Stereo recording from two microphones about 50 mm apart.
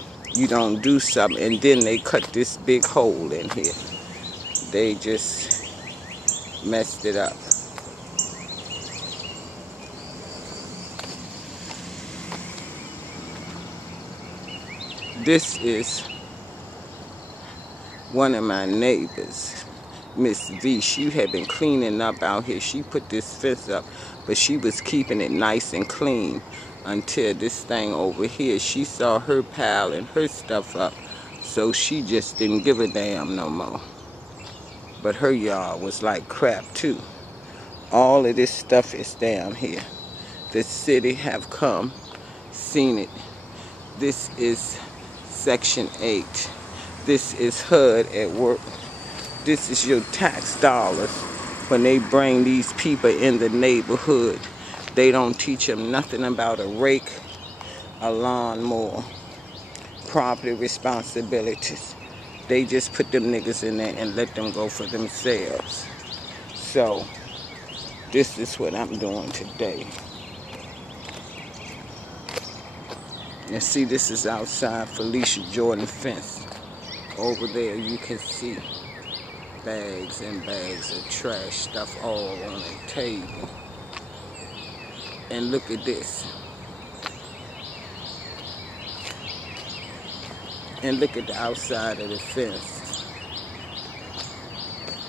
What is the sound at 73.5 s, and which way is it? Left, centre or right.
Speech, right.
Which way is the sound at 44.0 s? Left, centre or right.
Centre.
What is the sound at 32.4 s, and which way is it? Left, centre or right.
Speech, right.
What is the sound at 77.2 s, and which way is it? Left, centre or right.
Speech, right.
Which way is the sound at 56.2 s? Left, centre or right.
Centre.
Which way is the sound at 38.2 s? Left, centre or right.
Left.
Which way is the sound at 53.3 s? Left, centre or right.
Centre.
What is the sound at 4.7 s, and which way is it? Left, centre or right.
Speech, centre.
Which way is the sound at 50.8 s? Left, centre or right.
Left.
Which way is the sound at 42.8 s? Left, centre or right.
Centre.